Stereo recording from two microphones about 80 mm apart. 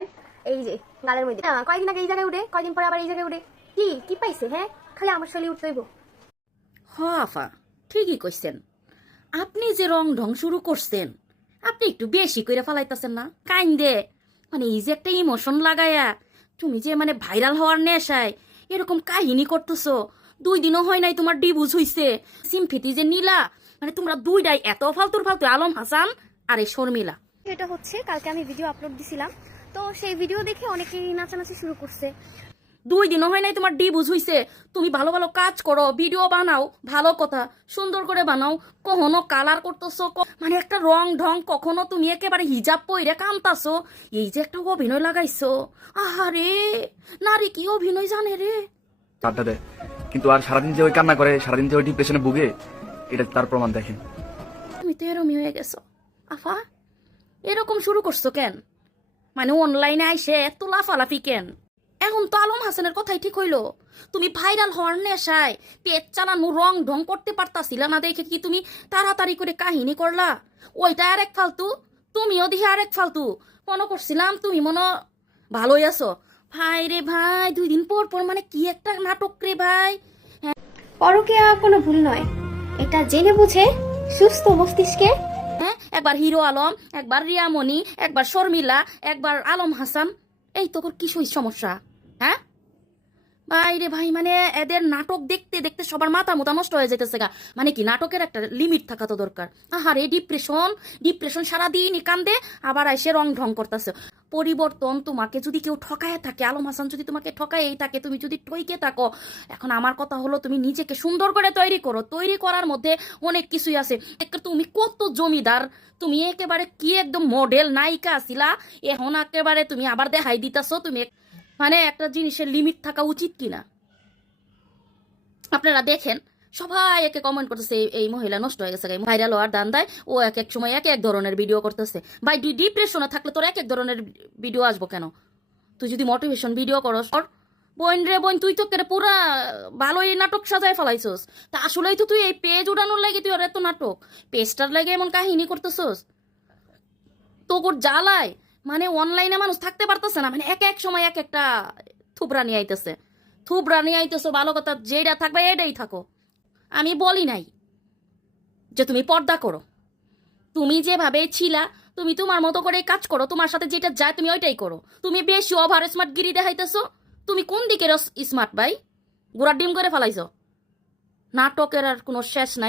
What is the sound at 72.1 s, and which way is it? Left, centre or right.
Speech, right.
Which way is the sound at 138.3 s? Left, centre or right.
Right.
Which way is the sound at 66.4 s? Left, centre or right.
Right.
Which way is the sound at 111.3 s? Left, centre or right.
Right.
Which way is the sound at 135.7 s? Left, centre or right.
Right.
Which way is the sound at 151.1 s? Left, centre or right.
Right.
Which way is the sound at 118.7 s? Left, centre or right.
Right.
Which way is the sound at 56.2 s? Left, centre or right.
Right.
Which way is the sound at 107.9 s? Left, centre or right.
Right.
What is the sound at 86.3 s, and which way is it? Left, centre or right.
A woman's voice, right.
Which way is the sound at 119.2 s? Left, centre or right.
Right.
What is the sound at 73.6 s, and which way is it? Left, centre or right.
Speech, right.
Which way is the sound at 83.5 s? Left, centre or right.
Centre.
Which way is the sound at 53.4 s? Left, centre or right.
Centre.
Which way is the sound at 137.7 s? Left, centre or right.
Right.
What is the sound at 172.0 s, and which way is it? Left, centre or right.
A woman's voice, right.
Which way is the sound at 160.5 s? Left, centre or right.
Right.